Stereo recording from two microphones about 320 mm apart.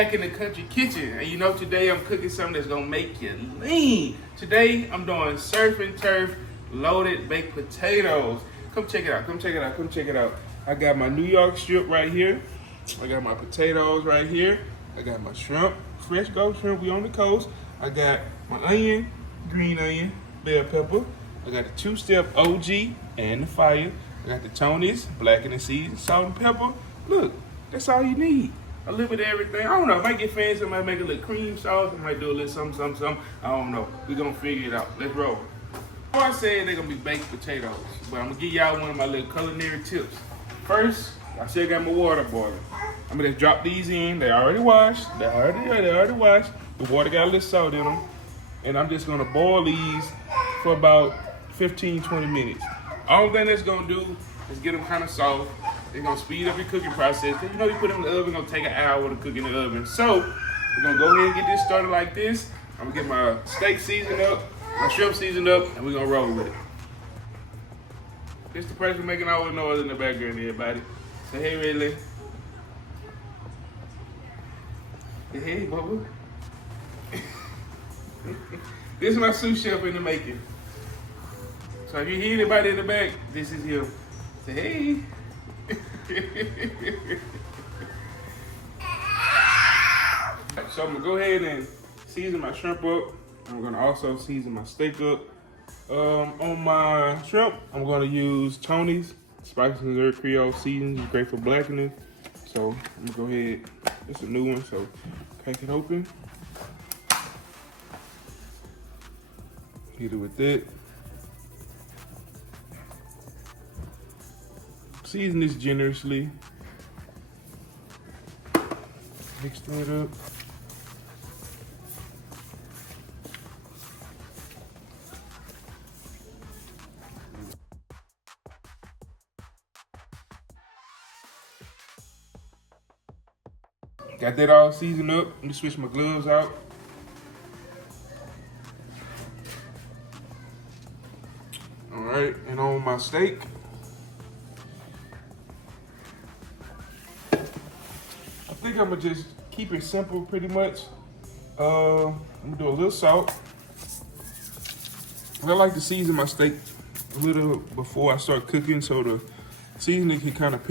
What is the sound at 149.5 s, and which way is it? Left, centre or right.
Speech, centre.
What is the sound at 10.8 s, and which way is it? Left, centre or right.
Speech, right.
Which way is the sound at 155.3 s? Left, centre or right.
Centre.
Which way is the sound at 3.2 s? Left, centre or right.
Centre.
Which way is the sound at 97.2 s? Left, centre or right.
Centre.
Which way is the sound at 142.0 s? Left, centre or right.
Centre.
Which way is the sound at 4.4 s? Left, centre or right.
Centre.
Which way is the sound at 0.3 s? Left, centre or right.
Centre.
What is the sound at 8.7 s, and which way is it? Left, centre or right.
Speech, centre.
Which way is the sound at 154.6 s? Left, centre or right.
Centre.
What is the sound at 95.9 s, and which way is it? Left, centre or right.
Mantra, right.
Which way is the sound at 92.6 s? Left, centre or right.
Centre.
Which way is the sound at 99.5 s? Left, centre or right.
Centre.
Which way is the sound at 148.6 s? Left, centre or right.
Centre.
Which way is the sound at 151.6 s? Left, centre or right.
Centre.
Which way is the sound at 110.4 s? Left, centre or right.
Centre.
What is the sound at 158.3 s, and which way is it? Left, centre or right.
Speech, centre.